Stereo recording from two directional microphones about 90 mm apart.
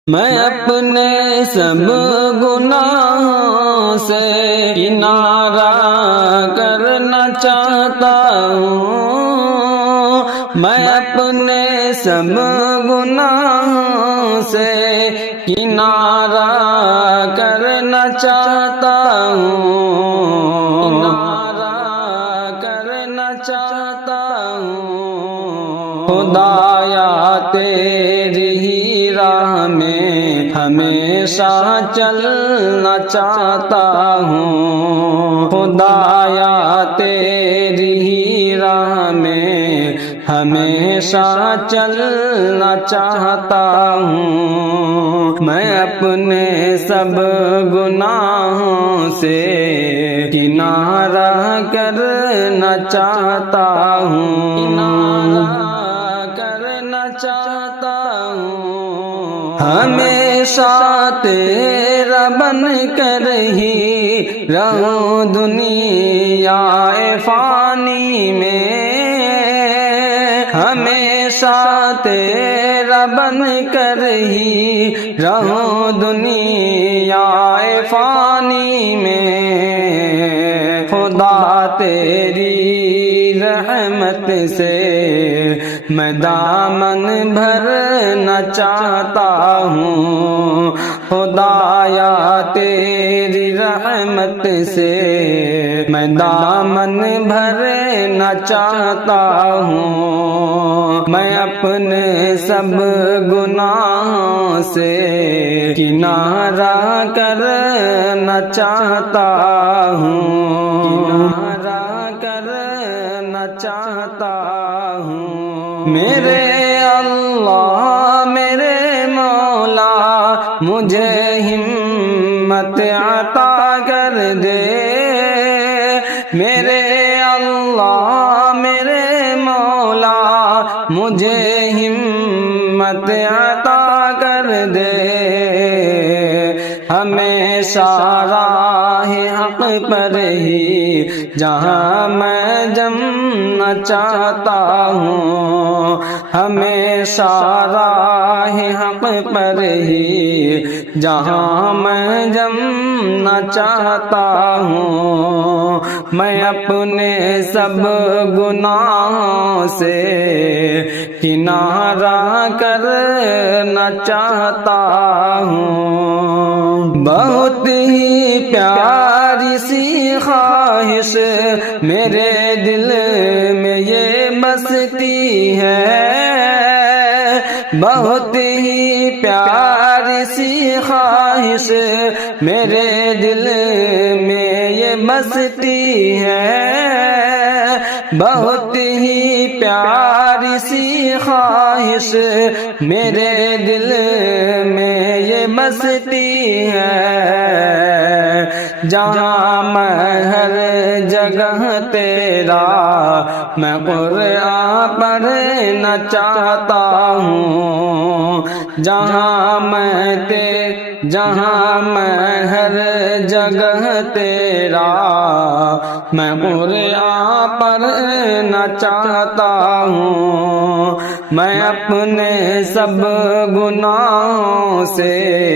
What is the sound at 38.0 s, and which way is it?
Music, 40° right (ahead or behind).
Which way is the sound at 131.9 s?
20° right (ahead or behind).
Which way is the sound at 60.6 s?
35° right (ahead or behind).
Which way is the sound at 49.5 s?
20° right (ahead or behind).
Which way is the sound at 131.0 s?
35° right (ahead or behind).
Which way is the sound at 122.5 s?
40° right (ahead or behind).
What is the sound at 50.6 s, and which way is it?
Mantra, 45° right (ahead or behind).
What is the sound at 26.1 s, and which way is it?
Mantra, 45° right (ahead or behind).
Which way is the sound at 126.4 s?
35° right (ahead or behind).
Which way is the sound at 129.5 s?
35° right (ahead or behind).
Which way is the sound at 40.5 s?
55° right (ahead or behind).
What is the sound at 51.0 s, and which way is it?
Mantra, 30° right (ahead or behind).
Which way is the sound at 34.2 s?
25° right (ahead or behind).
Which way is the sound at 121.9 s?
20° right (ahead or behind).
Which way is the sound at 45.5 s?
25° right (ahead or behind).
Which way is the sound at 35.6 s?
55° right (ahead or behind).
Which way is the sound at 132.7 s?
40° right (ahead or behind).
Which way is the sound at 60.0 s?
35° right (ahead or behind).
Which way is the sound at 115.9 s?
40° right (ahead or behind).